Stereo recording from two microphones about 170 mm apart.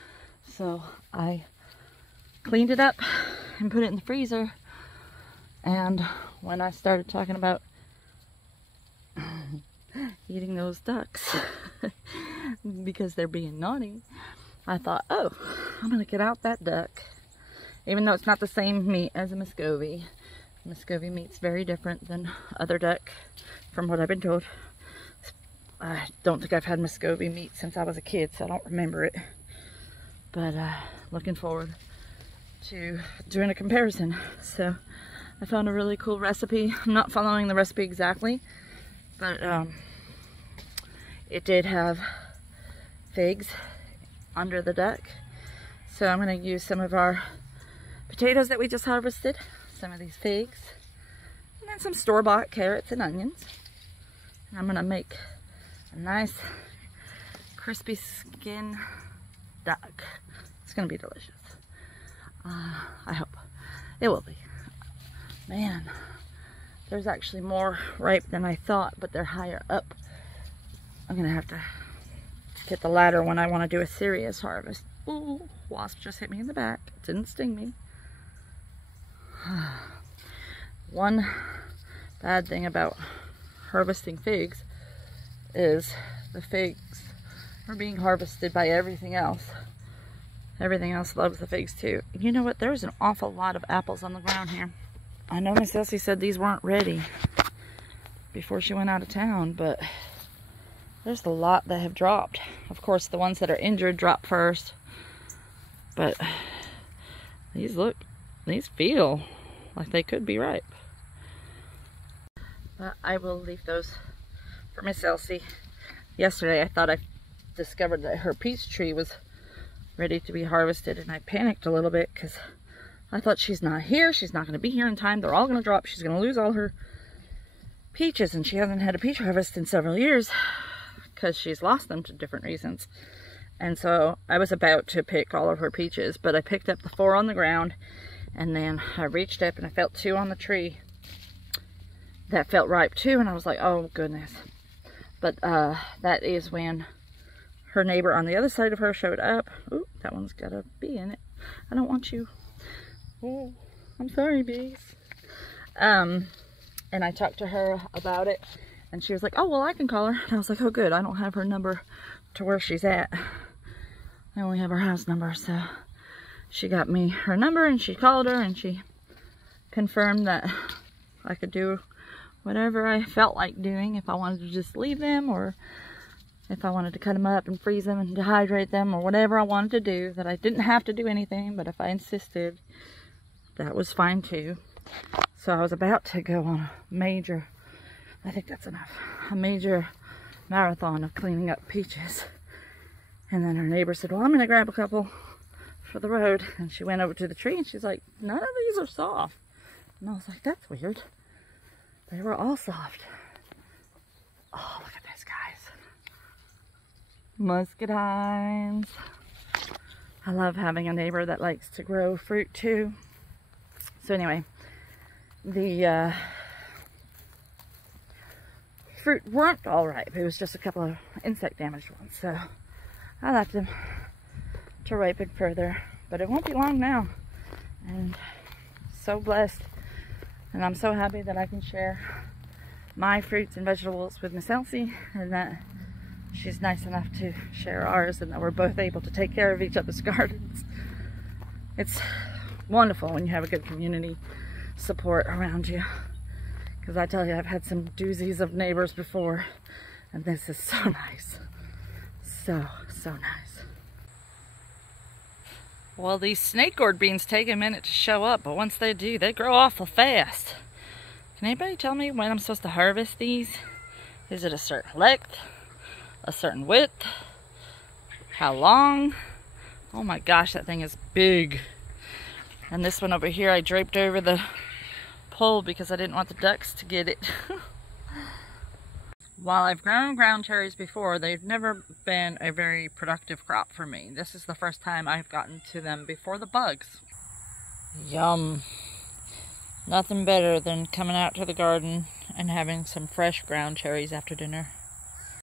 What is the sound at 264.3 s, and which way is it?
Speech, 10° left (ahead or behind).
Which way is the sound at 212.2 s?
5° right (ahead or behind).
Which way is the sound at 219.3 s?
15° right (ahead or behind).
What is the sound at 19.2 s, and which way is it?
Speech, 5° left (ahead or behind).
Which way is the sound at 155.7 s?
5° right (ahead or behind).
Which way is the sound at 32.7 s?
Centre (ahead or behind).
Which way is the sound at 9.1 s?
15° right (ahead or behind).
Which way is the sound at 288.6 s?
55° right (ahead or behind).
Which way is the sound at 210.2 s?
15° right (ahead or behind).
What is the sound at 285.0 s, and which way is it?
Speech, 15° right (ahead or behind).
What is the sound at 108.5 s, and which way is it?
Speech, 5° right (ahead or behind).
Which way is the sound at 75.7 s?
10° right (ahead or behind).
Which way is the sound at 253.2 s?
20° right (ahead or behind).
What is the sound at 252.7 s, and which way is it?
Speech, 20° right (ahead or behind).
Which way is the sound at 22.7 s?
5° right (ahead or behind).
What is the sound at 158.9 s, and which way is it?
Speech, 15° left (ahead or behind).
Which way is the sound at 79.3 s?
5° right (ahead or behind).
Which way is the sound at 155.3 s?
15° right (ahead or behind).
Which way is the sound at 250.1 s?
15° right (ahead or behind).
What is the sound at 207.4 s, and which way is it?
Speech, 10° left (ahead or behind).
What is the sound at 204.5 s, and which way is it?
Whispering, 15° right (ahead or behind).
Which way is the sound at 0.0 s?
10° left (ahead or behind).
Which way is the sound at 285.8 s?
20° right (ahead or behind).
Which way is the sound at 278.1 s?
15° right (ahead or behind).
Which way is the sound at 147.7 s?
10° right (ahead or behind).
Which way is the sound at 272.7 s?
10° right (ahead or behind).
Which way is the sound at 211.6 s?
25° right (ahead or behind).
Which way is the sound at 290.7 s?
5° right (ahead or behind).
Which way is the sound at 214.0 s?
15° right (ahead or behind).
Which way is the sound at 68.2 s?
10° right (ahead or behind).